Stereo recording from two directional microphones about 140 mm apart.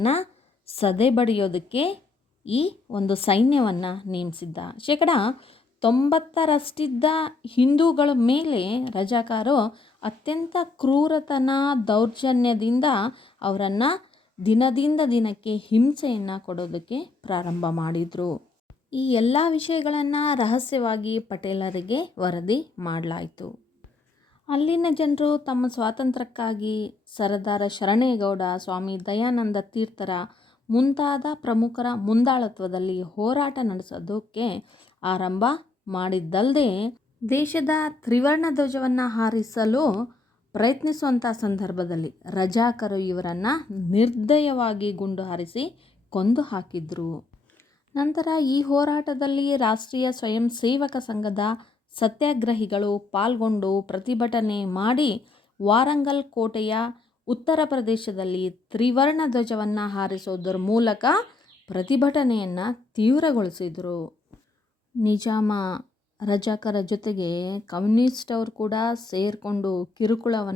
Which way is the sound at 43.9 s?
45° left (ahead or behind).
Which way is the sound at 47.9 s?
25° left (ahead or behind).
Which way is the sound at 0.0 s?
50° left (ahead or behind).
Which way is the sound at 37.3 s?
15° left (ahead or behind).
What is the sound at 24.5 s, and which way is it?
A woman's voice, 40° left (ahead or behind).